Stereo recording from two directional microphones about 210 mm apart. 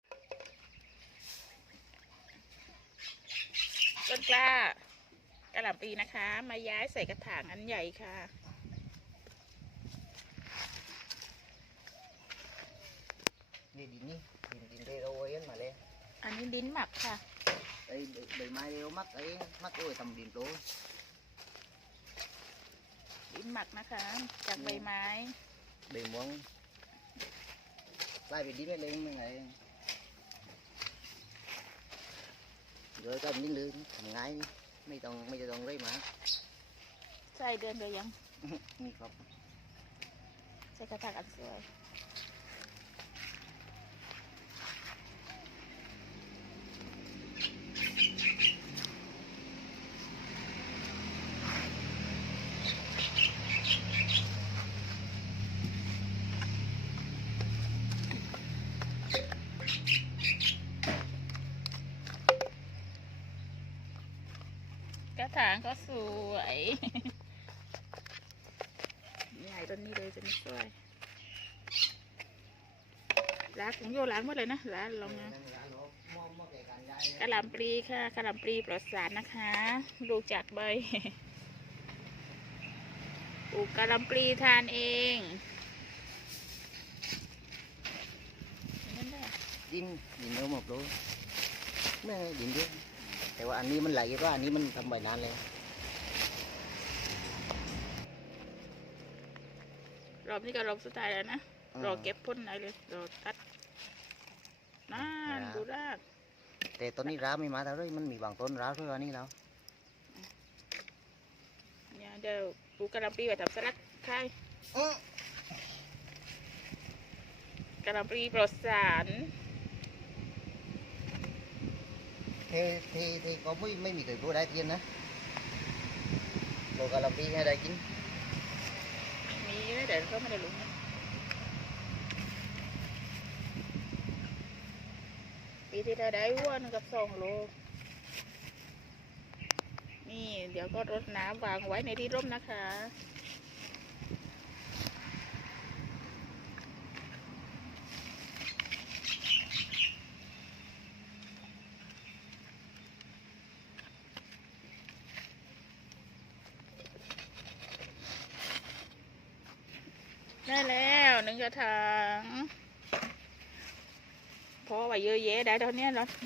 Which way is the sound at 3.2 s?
40° right (ahead or behind).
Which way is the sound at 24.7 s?
10° left (ahead or behind).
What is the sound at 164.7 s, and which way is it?
Speech, 5° left (ahead or behind).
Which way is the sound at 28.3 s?
25° left (ahead or behind).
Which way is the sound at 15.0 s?
10° left (ahead or behind).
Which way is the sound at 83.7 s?
10° left (ahead or behind).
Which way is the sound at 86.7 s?
45° right (ahead or behind).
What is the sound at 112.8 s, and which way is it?
Speech, centre (ahead or behind).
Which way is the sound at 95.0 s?
25° left (ahead or behind).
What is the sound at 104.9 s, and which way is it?
Speech, centre (ahead or behind).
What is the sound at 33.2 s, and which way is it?
Speech, 20° right (ahead or behind).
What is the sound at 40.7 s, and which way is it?
Speech, 15° left (ahead or behind).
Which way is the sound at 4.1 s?
Centre (ahead or behind).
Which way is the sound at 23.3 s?
10° left (ahead or behind).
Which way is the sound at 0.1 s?
35° right (ahead or behind).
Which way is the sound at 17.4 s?
10° right (ahead or behind).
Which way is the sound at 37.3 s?
10° left (ahead or behind).